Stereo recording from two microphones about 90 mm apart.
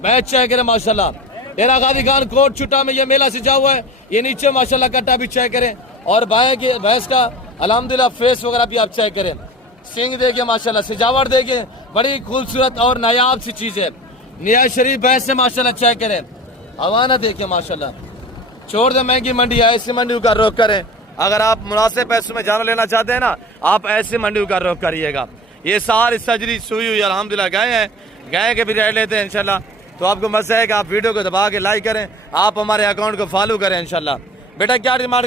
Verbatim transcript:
Match check करें माशाल्लाह। डेरा Ghazi Khan coat छुट्टा में ये मेला सजा हुआ है। ये नीचे माशाल्लाह कट्टा भी चेक करें और बाएं के भैंस का अल्हम्दुलिल्लाह फेस वगैरह भी आप चेक करें। सिंग देखिए माशाल्लाह, सजावट देखिए, बड़ी खूबसूरत और नायाब सी चीज है। निया शरीफ भैंस से माशाल्लाह चेक करें। हवाना देखिए माशाल्लाह। छोड़ दे महंगी मंडी है, ऐसी मंडी का रुख करें। अगर आप मुनासिब पैसों में जानवर लेना चाहते हैं ना, आप ऐसी मंडी का रुख करिएगा। ये सारी सजरी सुई हुई अल्हम्दुलिल्लाह गाय है, गाय के भी रेट लेते हैं इंशाल्लाह। तो आपको मजा है कि आप वीडियो को दबा के लाइक करें, आप हमारे अकाउंट को फॉलो करें इंशाल्लाह। बेटा क्या डिमांड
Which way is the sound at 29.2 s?
25° left (ahead or behind).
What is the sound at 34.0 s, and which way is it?
A man's voice, 70° left (ahead or behind).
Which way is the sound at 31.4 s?
40° left (ahead or behind).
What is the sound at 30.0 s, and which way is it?
A man's voice, 40° left (ahead or behind).